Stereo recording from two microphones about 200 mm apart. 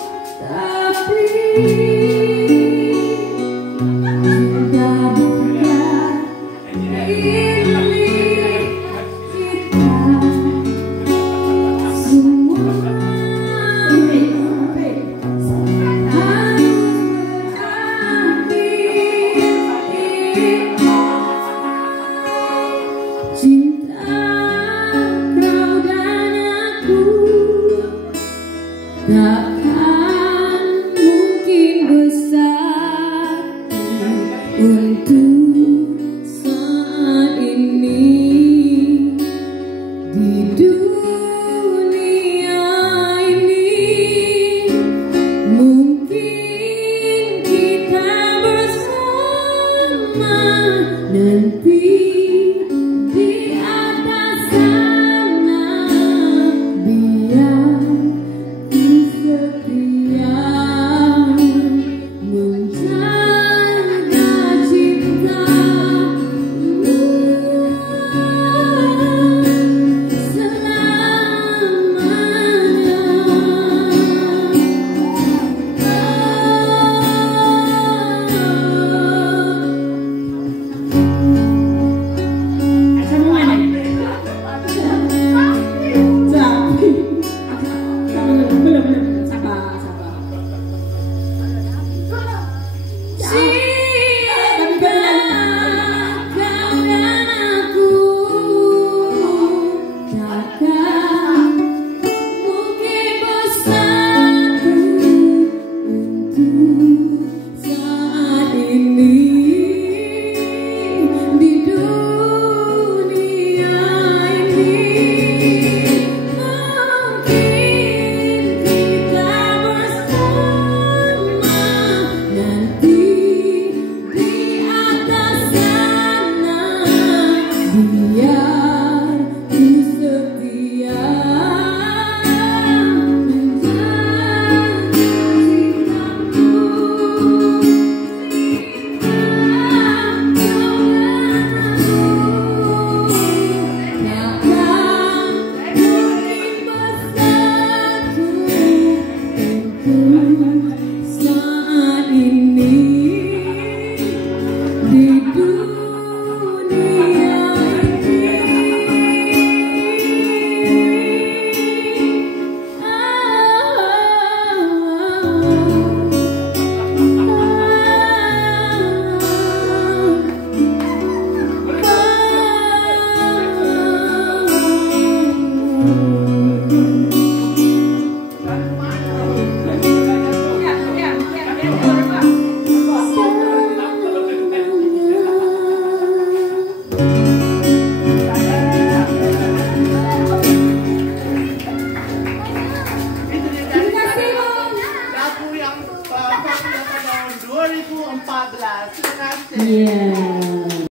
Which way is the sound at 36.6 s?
55° right (ahead or behind).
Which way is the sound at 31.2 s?
55° right (ahead or behind).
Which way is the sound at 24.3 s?
70° right (ahead or behind).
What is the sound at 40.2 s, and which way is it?
Music, 60° right (ahead or behind).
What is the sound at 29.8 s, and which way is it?
Music, 70° right (ahead or behind).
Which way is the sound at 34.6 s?
40° right (ahead or behind).